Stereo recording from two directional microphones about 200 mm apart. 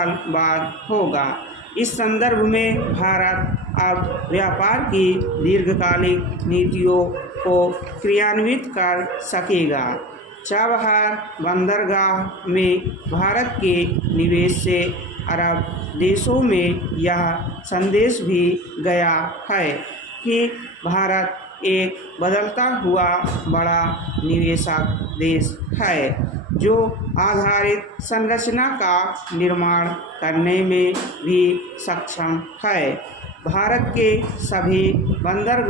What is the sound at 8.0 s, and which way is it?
Speech, 40° left (ahead or behind).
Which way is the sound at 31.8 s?
40° left (ahead or behind).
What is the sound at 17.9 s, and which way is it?
A woman's voice, 40° left (ahead or behind).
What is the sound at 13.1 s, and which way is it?
Speech, 40° left (ahead or behind).